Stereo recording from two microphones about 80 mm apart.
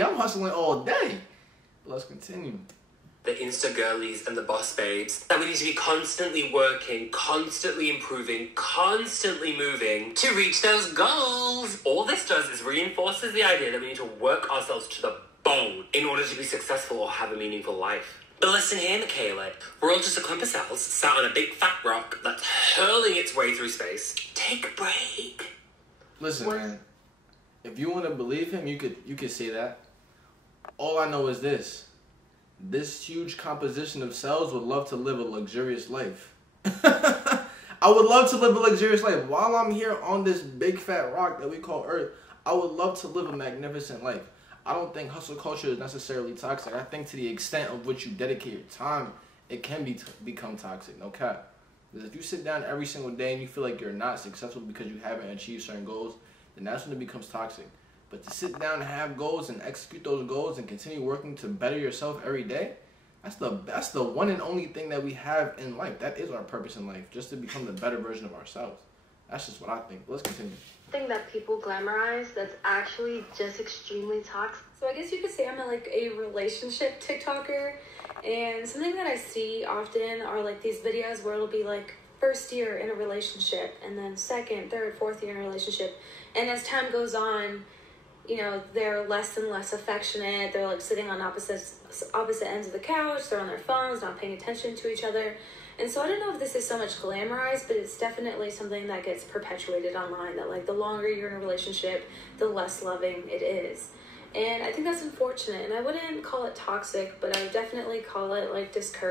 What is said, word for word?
I'm hustling all day. Let's continue. The Insta girlies and the boss babes, that we need to be constantly working, constantly improving, constantly moving to reach those goals. All this does is reinforces the idea that we need to work ourselves to the bone in order to be successful or have a meaningful life. But listen here, Michaela, we're all just a clump of cells sat on a big fat rock that's hurling its way through space. Take a break. Listen, what? Man, if you want to believe him, you could you could say that. All I know is this. This huge composition of cells would love to live a luxurious life. I would love to live a luxurious life. While I'm here on this big fat rock that we call Earth, I would love to live a magnificent life. I don't think hustle culture is necessarily toxic. I think to the extent of which you dedicate your time, it can be t become toxic, no cap. Because if you sit down every single day and you feel like you're not successful because you haven't achieved certain goals, then that's when it becomes toxic. But to sit down and have goals and execute those goals and continue working to better yourself every day, that's the that's the one and only thing that we have in life. That is our purpose in life, just to become the better version of ourselves. That's just what I think. Let's continue. Thing that people glamorize that's actually just extremely toxic. So I guess you could say I'm a, like a relationship TikToker, and something that I see often are like these videos where it'll be like first year in a relationship and then second, third, fourth year in a relationship, and as time goes on, you know, they're less and less affectionate. They're like sitting on opposite opposite ends of the couch. They're on their phones, not paying attention to each other. And so I don't know if this is so much glamorized, but it's definitely something that gets perpetuated online, that like the longer you're in a relationship, the less loving it is. And I think that's unfortunate. And I wouldn't call it toxic, but I would definitely call it like discouraging.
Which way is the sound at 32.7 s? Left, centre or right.
Centre.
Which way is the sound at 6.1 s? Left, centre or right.
Centre.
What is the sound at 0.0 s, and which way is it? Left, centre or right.
Speech, centre.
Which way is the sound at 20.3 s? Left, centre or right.
Centre.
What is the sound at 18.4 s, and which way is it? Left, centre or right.
Speech, centre.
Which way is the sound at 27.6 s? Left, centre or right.
Centre.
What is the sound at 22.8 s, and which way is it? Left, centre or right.
A man's voice, centre.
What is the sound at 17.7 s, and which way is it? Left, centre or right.
Speech, left.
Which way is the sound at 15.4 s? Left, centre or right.
Centre.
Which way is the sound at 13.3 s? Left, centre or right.
Centre.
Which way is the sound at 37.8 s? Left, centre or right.
Centre.